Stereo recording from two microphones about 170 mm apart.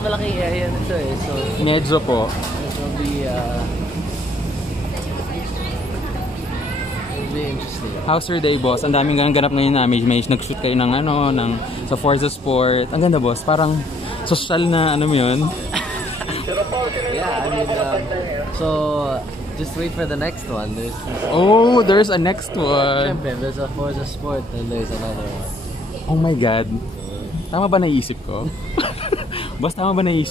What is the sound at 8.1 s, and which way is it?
A man's voice, 30° left (ahead or behind).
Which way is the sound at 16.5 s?
25° right (ahead or behind).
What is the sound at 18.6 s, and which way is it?
Speech, 5° left (ahead or behind).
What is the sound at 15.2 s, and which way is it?
Speech, 35° left (ahead or behind).